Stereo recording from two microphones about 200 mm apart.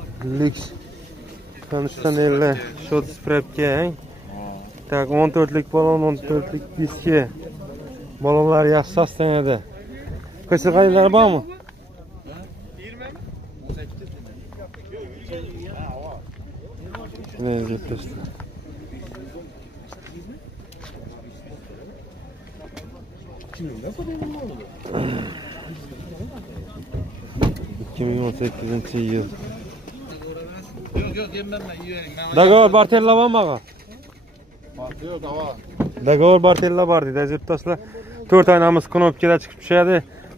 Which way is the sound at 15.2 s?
35° right (ahead or behind).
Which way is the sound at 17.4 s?
30° right (ahead or behind).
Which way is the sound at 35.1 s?
25° right (ahead or behind).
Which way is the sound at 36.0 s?
35° right (ahead or behind).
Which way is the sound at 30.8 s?
45° left (ahead or behind).